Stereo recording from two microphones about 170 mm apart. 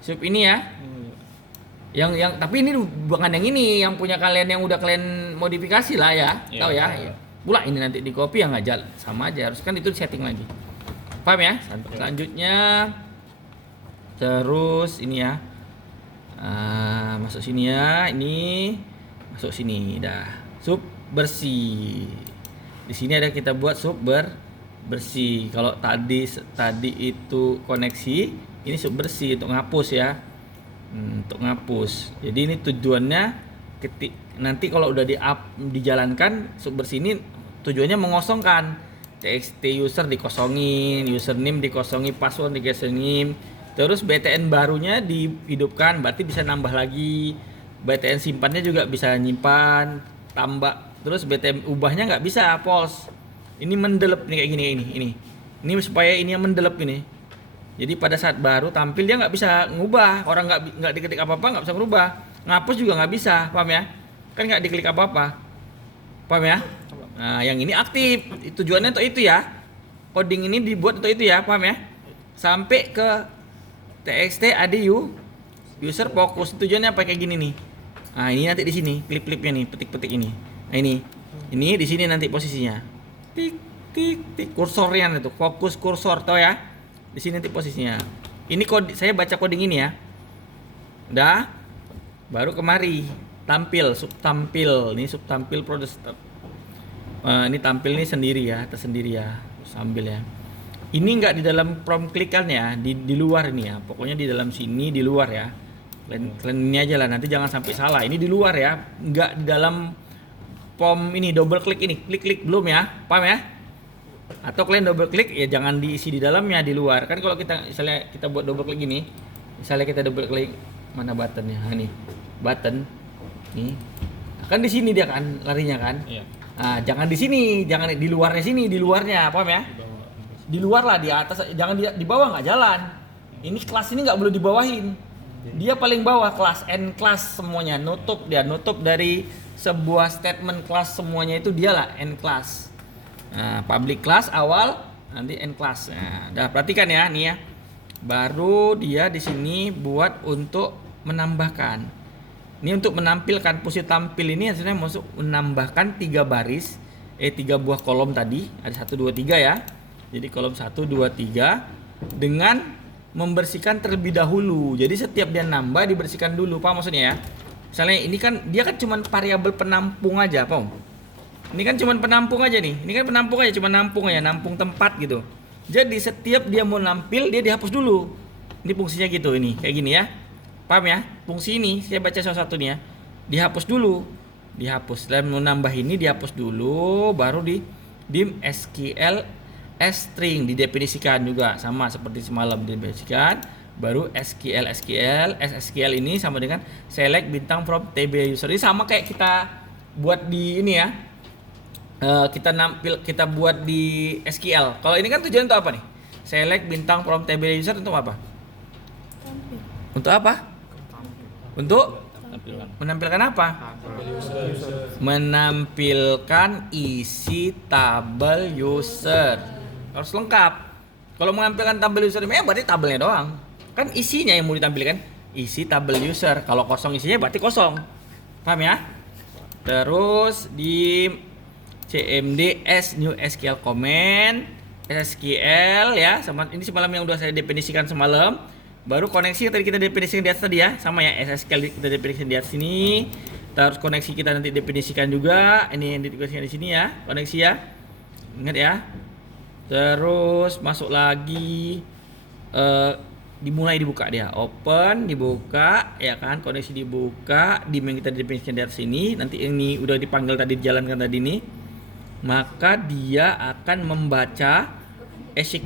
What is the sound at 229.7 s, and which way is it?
Speech, 75° right (ahead or behind).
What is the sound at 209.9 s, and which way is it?
Speech, 75° right (ahead or behind).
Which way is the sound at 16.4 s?
75° right (ahead or behind).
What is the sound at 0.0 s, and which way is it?
A man's voice, 70° right (ahead or behind).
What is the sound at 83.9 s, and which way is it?
Speech, 70° right (ahead or behind).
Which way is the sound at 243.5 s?
70° right (ahead or behind).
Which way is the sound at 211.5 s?
80° right.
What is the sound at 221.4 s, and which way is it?
Speech, 60° right (ahead or behind).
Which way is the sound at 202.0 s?
70° right (ahead or behind).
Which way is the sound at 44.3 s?
80° right.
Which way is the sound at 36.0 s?
85° right.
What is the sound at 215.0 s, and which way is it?
Speech, 70° right (ahead or behind).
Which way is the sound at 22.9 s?
75° right (ahead or behind).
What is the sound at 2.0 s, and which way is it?
A man's voice, 75° right (ahead or behind).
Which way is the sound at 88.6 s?
75° right (ahead or behind).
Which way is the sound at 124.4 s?
70° right (ahead or behind).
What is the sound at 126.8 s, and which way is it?
A man's voice, 75° right (ahead or behind).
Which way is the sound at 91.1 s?
70° right (ahead or behind).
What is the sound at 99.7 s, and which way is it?
A man's voice, 80° right.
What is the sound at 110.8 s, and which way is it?
A man's voice, 85° right.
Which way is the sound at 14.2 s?
70° right (ahead or behind).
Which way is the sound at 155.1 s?
70° right (ahead or behind).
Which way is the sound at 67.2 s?
80° right.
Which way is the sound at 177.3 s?
60° right (ahead or behind).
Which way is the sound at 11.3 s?
65° right (ahead or behind).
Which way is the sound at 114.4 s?
80° right.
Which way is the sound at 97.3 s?
85° right.